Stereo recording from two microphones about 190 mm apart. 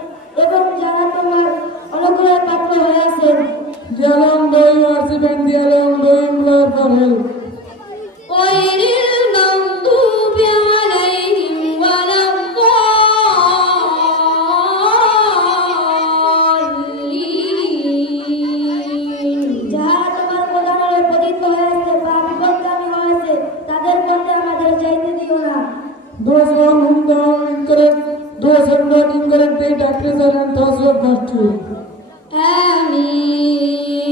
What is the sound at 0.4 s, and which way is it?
Child singing, 30° left (ahead or behind).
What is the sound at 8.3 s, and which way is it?
Female singing, 25° left (ahead or behind).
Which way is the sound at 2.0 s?
25° left (ahead or behind).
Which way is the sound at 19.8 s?
25° left (ahead or behind).